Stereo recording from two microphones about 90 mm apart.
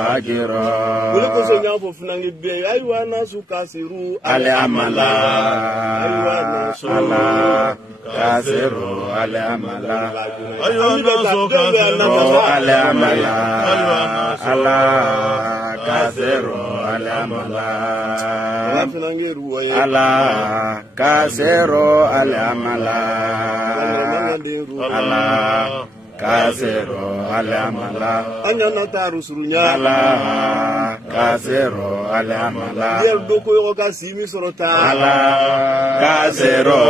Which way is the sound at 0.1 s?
35° right (ahead or behind).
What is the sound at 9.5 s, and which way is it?
Chant, 25° right (ahead or behind).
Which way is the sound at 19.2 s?
50° right (ahead or behind).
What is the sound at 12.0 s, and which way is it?
Chant, 30° right (ahead or behind).